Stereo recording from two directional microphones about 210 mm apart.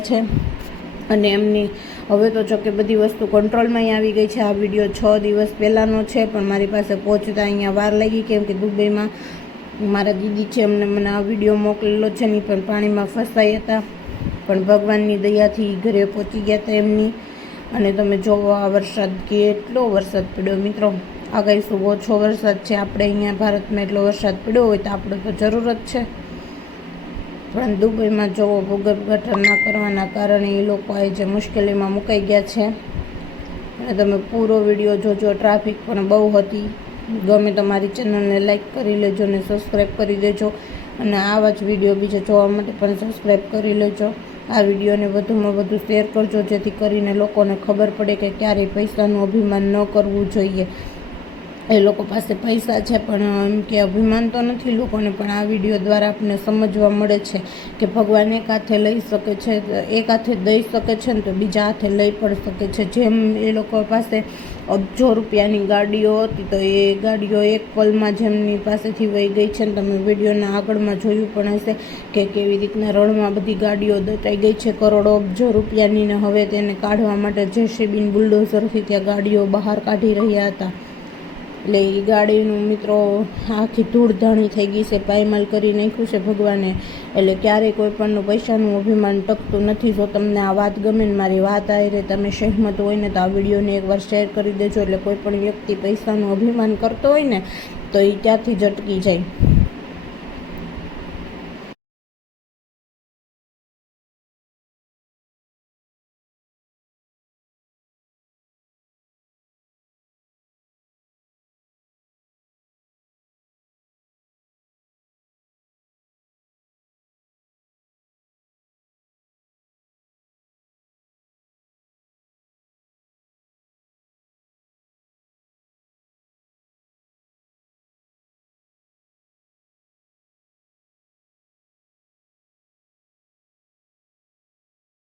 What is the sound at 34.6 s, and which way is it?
A woman's voice, 15° left (ahead or behind).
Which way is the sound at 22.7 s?
15° left (ahead or behind).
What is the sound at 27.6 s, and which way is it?
A woman's voice, 15° left (ahead or behind).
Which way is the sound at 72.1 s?
15° left (ahead or behind).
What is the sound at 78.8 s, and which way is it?
Speech, 20° left (ahead or behind).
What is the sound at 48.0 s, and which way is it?
A woman's voice, 20° left (ahead or behind).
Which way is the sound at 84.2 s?
25° left (ahead or behind).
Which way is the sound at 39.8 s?
15° left (ahead or behind).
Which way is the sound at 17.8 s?
15° left (ahead or behind).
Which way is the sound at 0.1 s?
20° left (ahead or behind).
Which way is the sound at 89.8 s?
20° left (ahead or behind).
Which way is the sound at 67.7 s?
15° left (ahead or behind).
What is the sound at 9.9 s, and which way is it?
Speech, 15° left (ahead or behind).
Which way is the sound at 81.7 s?
20° left (ahead or behind).